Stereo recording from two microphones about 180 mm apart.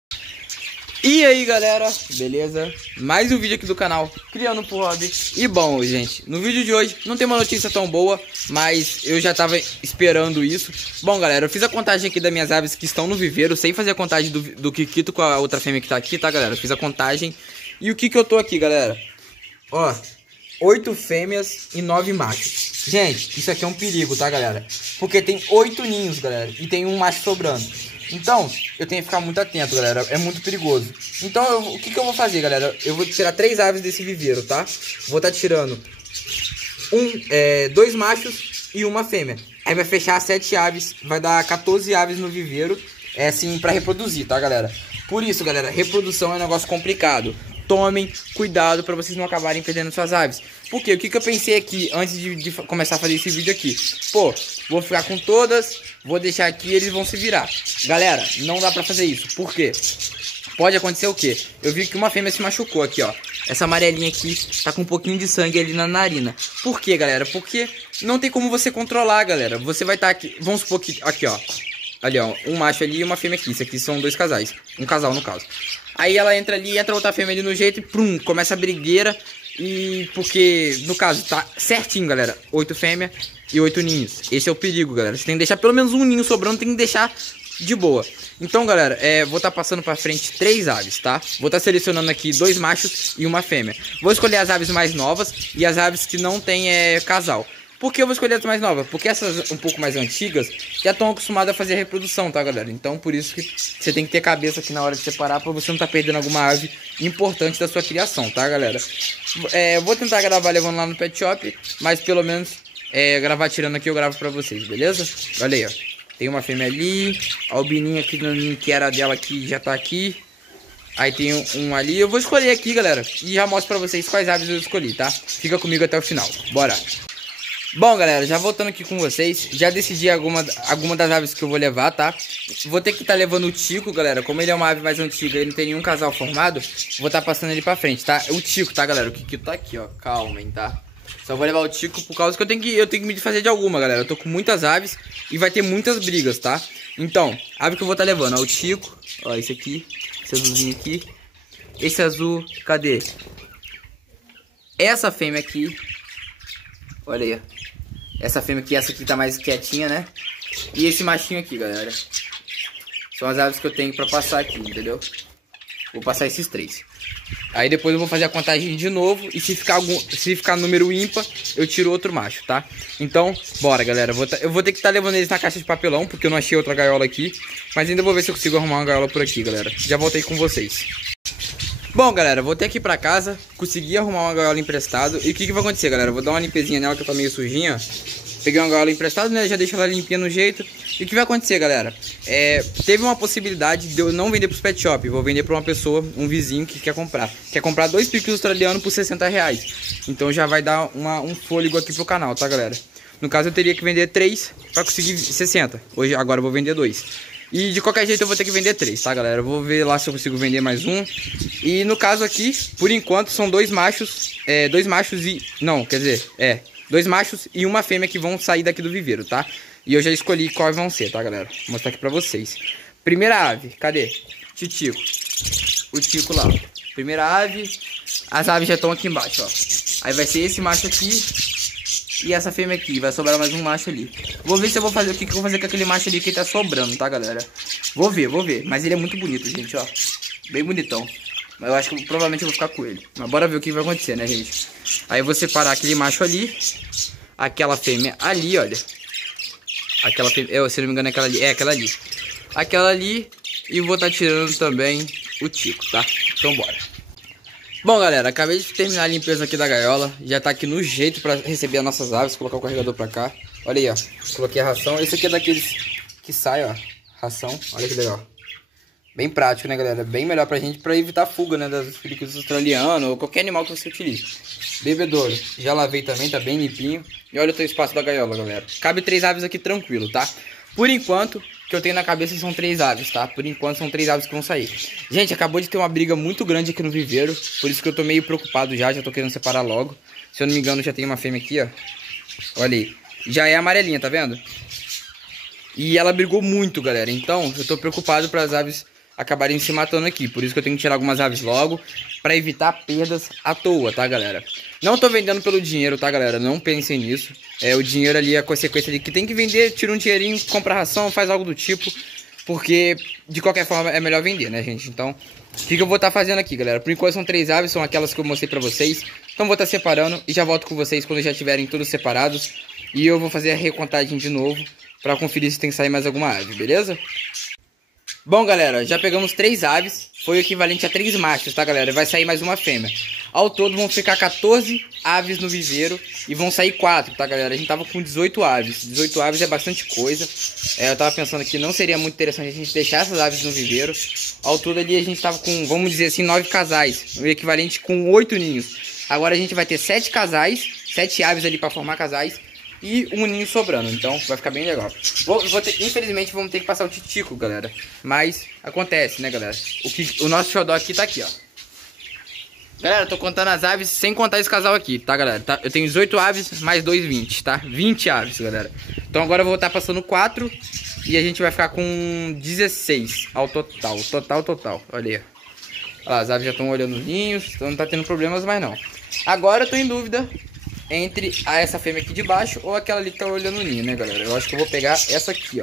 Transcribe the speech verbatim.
E aí galera, beleza? Mais um vídeo aqui do canal Criando por Hobby. E bom, gente, no vídeo de hoje não tem uma notícia tão boa, mas eu já tava esperando isso. Bom galera, eu fiz a contagem aqui das minhas aves que estão no viveiro, sem fazer a contagem do, do Kikito com a outra fêmea que tá aqui, tá galera? Eu fiz a contagem. E o que que eu tô aqui, galera? Ó, oito fêmeas e nove machos. Gente, isso aqui é um perigo, tá galera? Porque tem oito ninhos, galera, e tem um macho sobrando. Então, eu tenho que ficar muito atento, galera. É muito perigoso. Então, eu, o que que eu vou fazer, galera? Eu vou tirar três aves desse viveiro, tá? Vou estar tá tirando um, é, dois machos e uma fêmea. Aí vai fechar sete aves. Vai dar quatorze aves no viveiro. É assim, pra reproduzir, tá, galera? Por isso, galera, reprodução é um negócio complicado. Tomem cuidado pra vocês não acabarem perdendo suas aves. Porque o que que eu pensei aqui antes de, de começar a fazer esse vídeo aqui? Pô, vou ficar com todas, vou deixar aqui e eles vão se virar. Galera, não dá pra fazer isso. Por quê? Pode acontecer o quê? Eu vi que uma fêmea se machucou aqui, ó. Essa amarelinha aqui tá com um pouquinho de sangue ali na narina. Por quê, galera? Porque não tem como você controlar, galera. Você vai estar tá aqui, vamos supor que, aqui, ó. Ali, ó, um macho ali e uma fêmea aqui. Isso aqui são dois casais. Um casal, no caso. Aí ela entra ali, entra outra fêmea ali no jeito e prum, começa a brigueira. E porque, no caso, tá certinho, galera. Oito fêmeas e oito ninhos. Esse é o perigo, galera. Você tem que deixar pelo menos um ninho sobrando, tem que deixar de boa. Então, galera, é, vou estar tá passando pra frente três aves, tá? Vou estar tá selecionando aqui dois machos e uma fêmea. Vou escolher as aves mais novas e as aves que não tem é, casal. Por que eu vou escolher as mais novas? Porque essas um pouco mais antigas já estão acostumadas a fazer a reprodução, tá, galera? Então, por isso que você tem que ter cabeça aqui na hora de separar, pra você não estar tá perdendo alguma ave importante da sua criação, tá, galera? É, vou tentar gravar levando lá no pet shop, mas pelo menos é, gravar tirando aqui eu gravo pra vocês, beleza? Olha aí, ó. Tem uma fêmea ali, a albininha aqui no ninho que era dela aqui já tá aqui. Aí tem um, um ali, eu vou escolher aqui, galera, e já mostro pra vocês quais aves eu escolhi, tá? Fica comigo até o final, bora! Bom, galera, já voltando aqui com vocês, já decidi alguma, alguma das aves que eu vou levar, tá? Vou ter que estar tá levando o Tico, galera, como ele é uma ave mais antiga, ele não tem nenhum casal formado, vou estar tá passando ele pra frente, tá? O Tico, tá, galera? O Kikito tá aqui, ó, calmem, tá? Só vou levar o Tico por causa que eu tenho que, eu tenho que me desfazer de alguma, galera. Eu tô com muitas aves e vai ter muitas brigas, tá? Então, a ave que eu vou estar tá levando, ó, o Tico, ó, esse aqui, esse azulzinho aqui, esse azul, cadê? Essa fêmea aqui, olha aí, ó. Essa fêmea aqui, essa aqui tá mais quietinha, né? E esse machinho aqui, galera. São as aves que eu tenho pra passar aqui, entendeu? Vou passar esses três. Aí depois eu vou fazer a contagem de novo. E se ficar, algum, se ficar número ímpar, eu tiro outro macho, tá? Então, bora, galera. Vou tá, eu vou ter que estar tá levando eles na caixa de papelão, porque eu não achei outra gaiola aqui. Mas ainda vou ver se eu consigo arrumar uma gaiola por aqui, galera. Já voltei com vocês. Bom, galera, voltei aqui pra casa, consegui arrumar uma gaiola emprestada. E o que que vai acontecer, galera? Eu vou dar uma limpezinha nela, que eu tô meio sujinha. Peguei uma gaiola emprestada, né? Já deixo ela limpinha no jeito. E o que vai acontecer, galera? É, teve uma possibilidade de eu não vender pros pet shop. Vou vender pra uma pessoa, um vizinho que quer comprar. Quer comprar dois piques australianos por sessenta reais. Então já vai dar uma, um fôlego aqui pro canal, tá, galera? No caso, eu teria que vender três pra conseguir sessenta. Hoje, agora eu vou vender dois. E de qualquer jeito eu vou ter que vender três, tá, galera? Eu vou ver lá se eu consigo vender mais um. E no caso aqui, por enquanto, são dois machos. É, dois machos e... Não, quer dizer, é... Dois machos e uma fêmea que vão sair daqui do viveiro, tá? E eu já escolhi quais vão ser, tá, galera? Vou mostrar aqui pra vocês. Primeira ave, cadê? Titico. O Tico lá, ó. Primeira ave. As aves já estão aqui embaixo, ó. Aí vai ser esse macho aqui e essa fêmea aqui. Vai sobrar mais um macho ali. Vou ver se eu vou fazer o que, que eu vou fazer com aquele macho ali que tá sobrando, tá, galera? Vou ver, vou ver. Mas ele é muito bonito, gente, ó. Bem bonitão. Mas eu acho que provavelmente eu vou ficar com ele. Mas bora ver o que vai acontecer, né, gente? Aí eu vou separar aquele macho ali. Aquela fêmea ali, olha. Aquela fêmea, se não me engano é aquela ali. É aquela ali. Aquela ali. E vou estar tirando também o Tico, tá? Então bora. Bom, galera, acabei de terminar a limpeza aqui da gaiola. Já tá aqui no jeito pra receber as nossas aves. Vou colocar o carregador pra cá. Olha aí, ó. Coloquei a ração. Esse aqui é daqueles que sai, ó. Ração. Olha que legal. Bem prático, né, galera? Bem melhor pra gente, pra evitar a fuga, né, das periquitos australianos ou qualquer animal que você utilize. Bebedouro, já lavei também, tá bem limpinho. E olha o teu espaço da gaiola, galera. Cabe três aves aqui tranquilo, tá? Por enquanto, o que eu tenho na cabeça são três aves, tá? Por enquanto são três aves que vão sair. Gente, acabou de ter uma briga muito grande aqui no viveiro. Por isso que eu tô meio preocupado já, já tô querendo separar logo. Se eu não me engano, já tem uma fêmea aqui, ó. Olha aí. Já é amarelinha, tá vendo? E ela brigou muito, galera. Então, eu tô preocupado para as aves acabarem se matando aqui. Por isso que eu tenho que tirar algumas aves logo, pra evitar perdas à toa, tá, galera? Não tô vendendo pelo dinheiro, tá, galera? Não pensem nisso. É, o dinheiro ali é a consequência ali que tem que vender, tira um dinheirinho, compra ração, faz algo do tipo. Porque, de qualquer forma, é melhor vender, né, gente? Então, o que, que eu vou estar tá fazendo aqui, galera? Por enquanto são três aves, são aquelas que eu mostrei pra vocês. Então, vou estar tá separando e já volto com vocês quando já tiverem todos separados. E eu vou fazer a recontagem de novo pra conferir se tem que sair mais alguma ave, beleza? Bom, galera, já pegamos três aves, foi o equivalente a três machos, tá, galera? Vai sair mais uma fêmea. Ao todo vão ficar quatorze aves no viveiro e vão sair quatro, tá, galera? A gente tava com dezoito aves, dezoito aves é bastante coisa. É, eu tava pensando que não seria muito interessante a gente deixar essas aves no viveiro. Ao todo ali a gente tava com, vamos dizer assim, nove casais, o equivalente com oito ninhos. Agora a gente vai ter sete casais, sete aves ali pra formar casais. E um ninho sobrando, então vai ficar bem legal. vou, vou ter, Infelizmente vamos ter que passar o Titico, galera. Mas acontece, né, galera? O, que, o nosso xodó aqui tá aqui, ó. Galera, eu tô contando as aves sem contar esse casal aqui, tá, galera? Tá, eu tenho dezoito aves mais dois, vinte, tá? vinte aves, galera. Então agora eu vou estar passando quatro e a gente vai ficar com dezesseis ao total. Total, total. Olha aí. Olha lá, as aves já estão olhando os ninhos, então não tá tendo problemas mais não. Agora eu tô em dúvida entre a essa fêmea aqui de baixo ou aquela ali que tá olhando o ninho, né, galera? Eu acho que eu vou pegar essa aqui,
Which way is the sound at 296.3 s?
20° left (ahead or behind).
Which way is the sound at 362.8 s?
10° right (ahead or behind).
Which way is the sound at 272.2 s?
5° right (ahead or behind).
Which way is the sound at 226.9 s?
5° right (ahead or behind).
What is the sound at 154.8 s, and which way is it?
A man's voice, centre (ahead or behind).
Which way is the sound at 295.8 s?
5° left (ahead or behind).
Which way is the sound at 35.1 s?
5° right (ahead or behind).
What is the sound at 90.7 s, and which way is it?
Speech, centre (ahead or behind).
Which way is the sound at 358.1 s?
10° left (ahead or behind).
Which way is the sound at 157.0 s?
15° right (ahead or behind).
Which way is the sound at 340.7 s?
Centre (ahead or behind).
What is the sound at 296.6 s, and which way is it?
Speech, centre (ahead or behind).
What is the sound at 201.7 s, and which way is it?
Speech, 5° right (ahead or behind).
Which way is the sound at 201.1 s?
15° left (ahead or behind).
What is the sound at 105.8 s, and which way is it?
Speech, centre (ahead or behind).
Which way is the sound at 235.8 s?
15° right (ahead or behind).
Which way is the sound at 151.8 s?
Centre (ahead or behind).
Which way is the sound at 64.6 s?
20° right (ahead or behind).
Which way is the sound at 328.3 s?
Centre (ahead or behind).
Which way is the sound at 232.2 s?
10° right (ahead or behind).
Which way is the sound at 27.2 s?
10° right (ahead or behind).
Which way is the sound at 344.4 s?
5° left (ahead or behind).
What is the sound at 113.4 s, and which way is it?
A man's voice, centre (ahead or behind).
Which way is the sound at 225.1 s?
55° left (ahead or behind).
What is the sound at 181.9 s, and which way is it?
Speech, centre (ahead or behind).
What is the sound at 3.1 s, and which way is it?
Speech, centre (ahead or behind).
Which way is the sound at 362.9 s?
5° right (ahead or behind).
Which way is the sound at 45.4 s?
Centre (ahead or behind).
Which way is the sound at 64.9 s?
5° right (ahead or behind).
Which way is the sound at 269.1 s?
5° right (ahead or behind).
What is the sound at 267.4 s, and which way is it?
Rub, 5° right (ahead or behind).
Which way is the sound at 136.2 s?
5° right (ahead or behind).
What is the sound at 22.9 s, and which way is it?
Speech, centre (ahead or behind).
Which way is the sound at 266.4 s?
5° right (ahead or behind).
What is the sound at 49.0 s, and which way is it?
A man's voice, 10° left (ahead or behind).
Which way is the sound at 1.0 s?
Centre (ahead or behind).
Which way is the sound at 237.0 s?
5° right (ahead or behind).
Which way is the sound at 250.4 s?
5° left (ahead or behind).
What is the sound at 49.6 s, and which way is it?
Speech, centre (ahead or behind).